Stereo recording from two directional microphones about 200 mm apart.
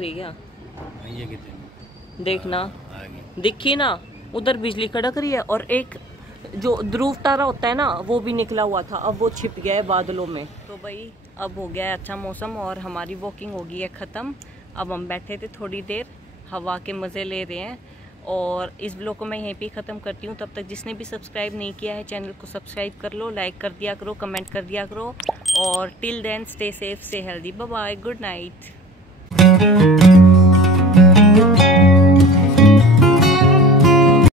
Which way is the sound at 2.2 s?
30° left (ahead or behind).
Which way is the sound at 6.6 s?
15° right (ahead or behind).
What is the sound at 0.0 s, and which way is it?
Speech, 30° left (ahead or behind).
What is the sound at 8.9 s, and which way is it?
Speech, 35° right (ahead or behind).